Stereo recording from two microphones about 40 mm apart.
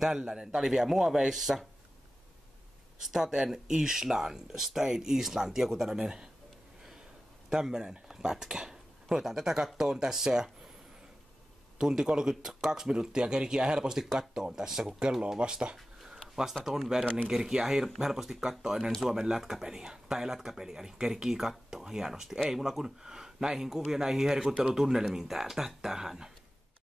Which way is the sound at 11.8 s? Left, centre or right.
Centre.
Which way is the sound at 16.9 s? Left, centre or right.
Centre.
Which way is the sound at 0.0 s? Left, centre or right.
Centre.